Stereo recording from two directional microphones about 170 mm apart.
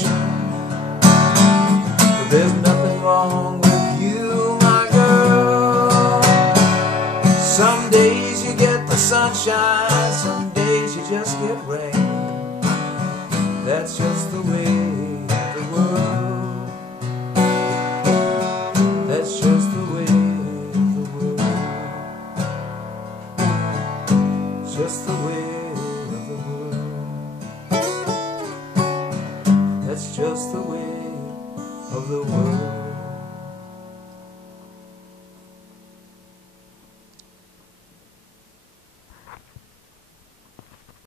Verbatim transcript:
But there's nothing wrong with you, my girl. Some days you get the sunshine, some days you just get rain. That's just the way of the world. That's just the way of the world. Just the way of the world. That's just the way of the world.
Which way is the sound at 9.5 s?
35° right (ahead or behind).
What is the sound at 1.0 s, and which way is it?
Music, 30° right (ahead or behind).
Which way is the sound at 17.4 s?
35° right (ahead or behind).